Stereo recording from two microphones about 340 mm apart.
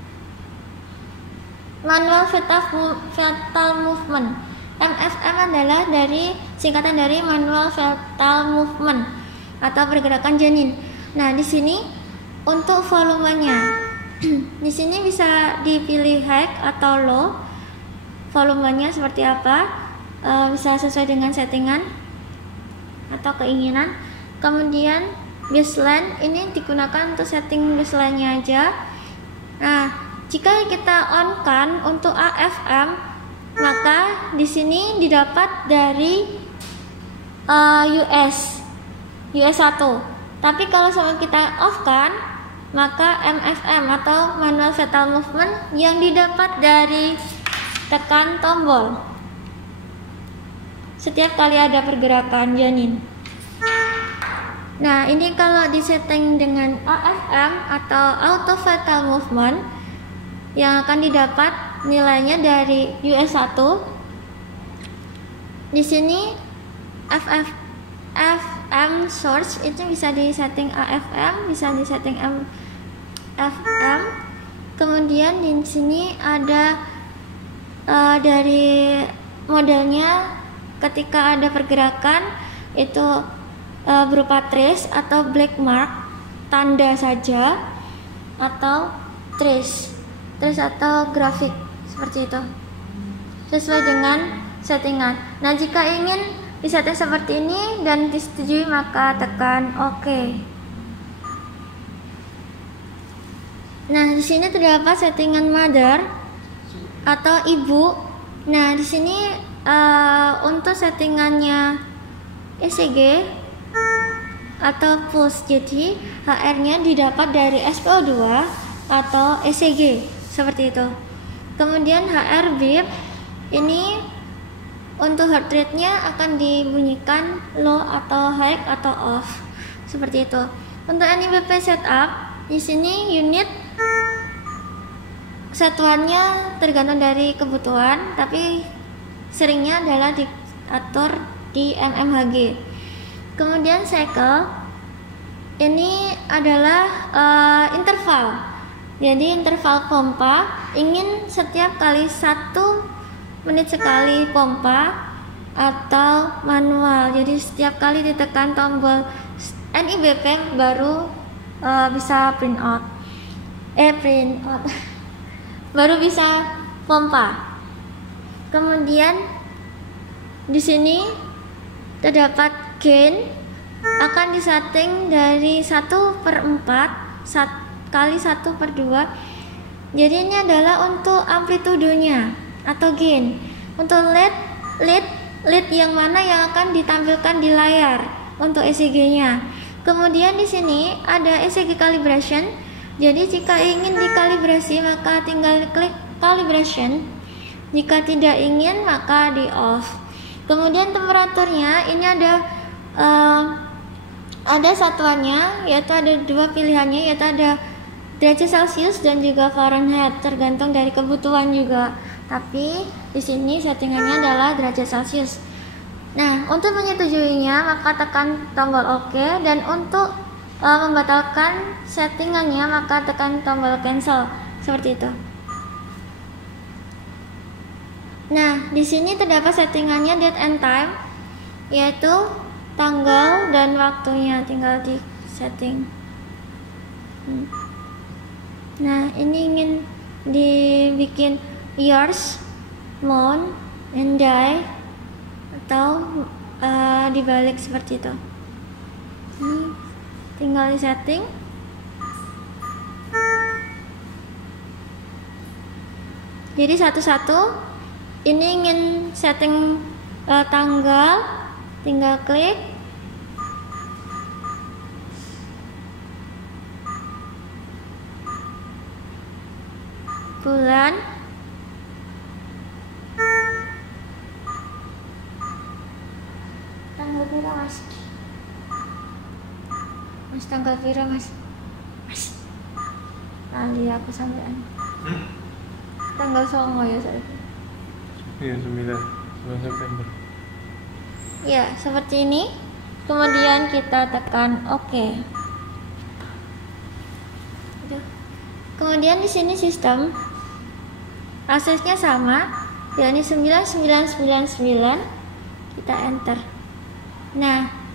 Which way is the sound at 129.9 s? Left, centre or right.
Right.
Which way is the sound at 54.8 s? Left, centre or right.
Right.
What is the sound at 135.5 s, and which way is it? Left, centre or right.
A woman's voice, centre.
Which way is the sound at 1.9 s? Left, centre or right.
Centre.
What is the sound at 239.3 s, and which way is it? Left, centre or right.
A woman's voice, right.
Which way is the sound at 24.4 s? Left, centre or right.
Right.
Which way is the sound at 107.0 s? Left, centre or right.
Right.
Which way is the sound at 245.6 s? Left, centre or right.
Right.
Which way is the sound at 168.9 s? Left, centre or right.
Right.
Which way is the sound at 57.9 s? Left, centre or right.
Right.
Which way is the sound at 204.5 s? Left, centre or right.
Centre.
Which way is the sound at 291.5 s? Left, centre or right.
Right.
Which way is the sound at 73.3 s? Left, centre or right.
Right.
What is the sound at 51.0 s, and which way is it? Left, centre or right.
A woman's voice, centre.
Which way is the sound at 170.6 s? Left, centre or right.
Right.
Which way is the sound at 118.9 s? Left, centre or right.
Centre.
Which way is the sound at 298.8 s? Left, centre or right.
Right.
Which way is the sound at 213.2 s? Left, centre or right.
Centre.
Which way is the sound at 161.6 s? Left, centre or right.
Centre.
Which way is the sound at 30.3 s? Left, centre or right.
Right.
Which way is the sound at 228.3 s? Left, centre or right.
Centre.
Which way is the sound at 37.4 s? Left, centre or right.
Centre.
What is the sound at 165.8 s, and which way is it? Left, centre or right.
A woman's voice, centre.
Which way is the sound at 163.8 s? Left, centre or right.
Centre.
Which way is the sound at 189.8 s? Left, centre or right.
Right.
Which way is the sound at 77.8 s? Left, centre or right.
Right.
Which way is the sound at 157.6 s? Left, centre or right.
Right.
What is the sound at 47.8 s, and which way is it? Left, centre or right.
A woman's voice, centre.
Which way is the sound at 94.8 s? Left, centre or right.
Centre.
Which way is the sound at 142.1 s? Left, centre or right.
Right.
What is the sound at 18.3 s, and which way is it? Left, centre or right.
A woman's voice, right.